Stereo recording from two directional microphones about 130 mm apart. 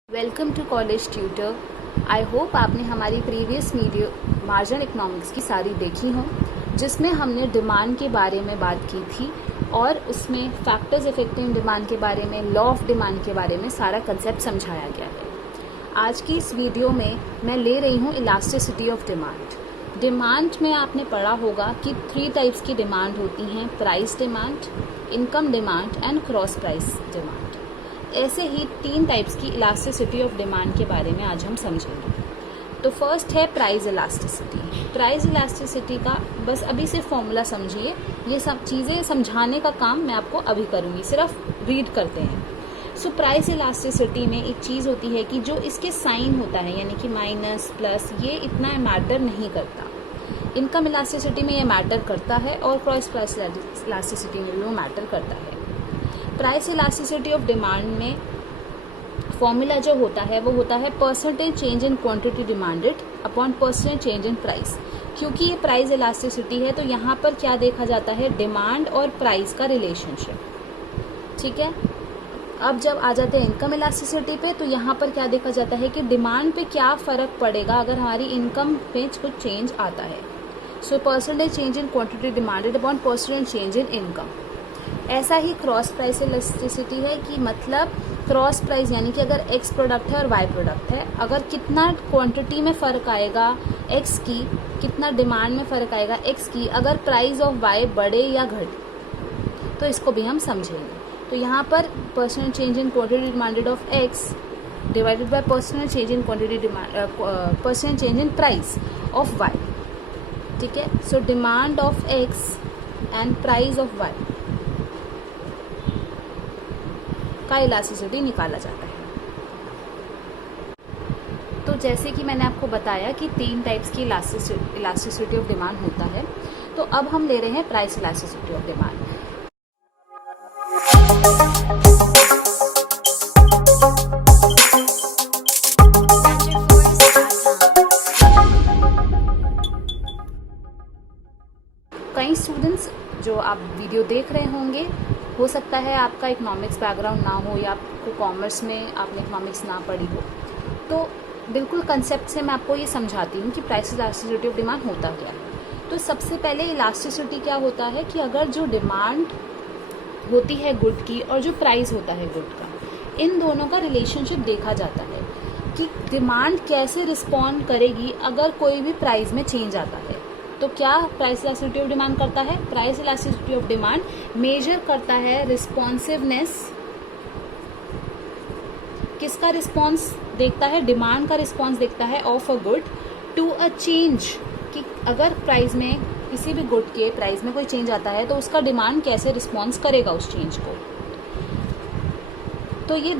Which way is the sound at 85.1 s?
20° left (ahead or behind).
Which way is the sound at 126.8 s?
25° left (ahead or behind).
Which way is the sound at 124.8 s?
25° left (ahead or behind).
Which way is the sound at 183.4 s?
70° left (ahead or behind).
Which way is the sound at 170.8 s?
35° left (ahead or behind).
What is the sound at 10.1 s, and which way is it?
A woman's voice, 40° left (ahead or behind).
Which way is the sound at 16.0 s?
25° left (ahead or behind).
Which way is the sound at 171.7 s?
50° left (ahead or behind).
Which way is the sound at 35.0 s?
45° left (ahead or behind).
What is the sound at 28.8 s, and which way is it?
A woman's voice, 45° left (ahead or behind).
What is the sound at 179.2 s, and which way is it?
A woman's voice, 60° left (ahead or behind).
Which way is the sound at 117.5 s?
35° left (ahead or behind).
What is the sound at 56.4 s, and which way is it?
A woman's voice, 30° left (ahead or behind).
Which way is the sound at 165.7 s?
20° left (ahead or behind).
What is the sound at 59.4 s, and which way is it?
A woman's voice, 50° left (ahead or behind).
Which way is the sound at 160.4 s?
60° left (ahead or behind).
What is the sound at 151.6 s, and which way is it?
A woman's voice, 25° left (ahead or behind).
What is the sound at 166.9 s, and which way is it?
A woman's voice, 45° left (ahead or behind).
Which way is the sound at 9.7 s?
25° left (ahead or behind).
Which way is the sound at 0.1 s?
10° left (ahead or behind).